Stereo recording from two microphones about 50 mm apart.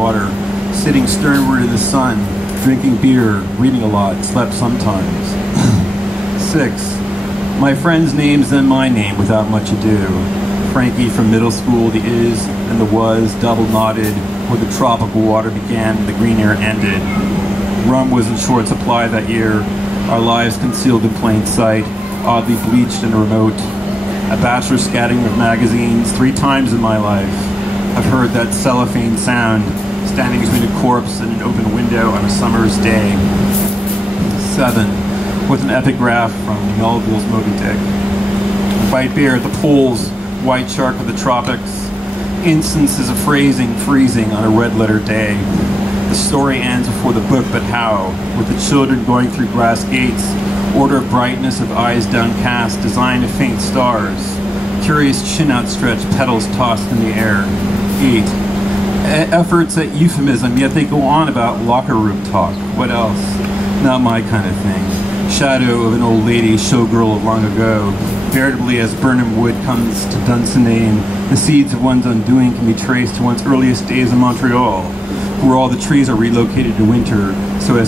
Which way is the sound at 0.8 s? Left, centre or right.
Right.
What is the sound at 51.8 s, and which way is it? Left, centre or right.
Speech, right.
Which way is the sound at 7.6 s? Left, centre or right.
Right.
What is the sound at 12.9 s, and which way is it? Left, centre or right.
Speech, right.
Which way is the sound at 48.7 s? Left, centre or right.
Right.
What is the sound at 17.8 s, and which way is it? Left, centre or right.
Speech, right.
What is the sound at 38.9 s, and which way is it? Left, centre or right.
Speech, right.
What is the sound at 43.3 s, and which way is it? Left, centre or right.
Speech, right.